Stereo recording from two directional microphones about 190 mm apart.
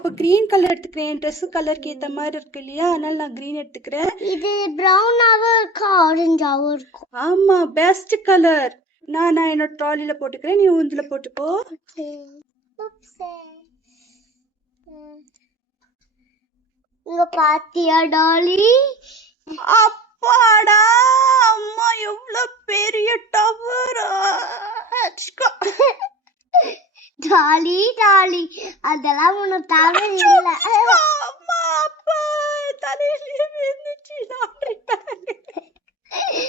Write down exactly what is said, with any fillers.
இப்போ green colour எடுத்துக்கிறேன். Dress கலருக்கு ஏற்ற மாதிரி இருக்கு இல்லையா, அதனால நான் கிரீன் எடுத்துக்கிறேன். இது ப்ரௌனாவும் இருக்கும் ஆரஞ்சாவும் இருக்கும். ஆமா, பெஸ்ட் கலர். நான் நான் என்னோட ட்ராலில போட்டுக்கிறேன், நீ உந்துல போட்டுக்கோ. இங்க பாத்தியா டாலி? அப்பாடா அம்மா, எவ்வளவு பெரிய டவர். டாலி டாலி அதெல்லாம் ஒண்ணு தேவை இல்ல. அம்மா அப்பா தலையில விழுந்துச்சு.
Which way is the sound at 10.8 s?
Centre (ahead or behind).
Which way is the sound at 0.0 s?
15° left (ahead or behind).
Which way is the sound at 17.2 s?
Centre (ahead or behind).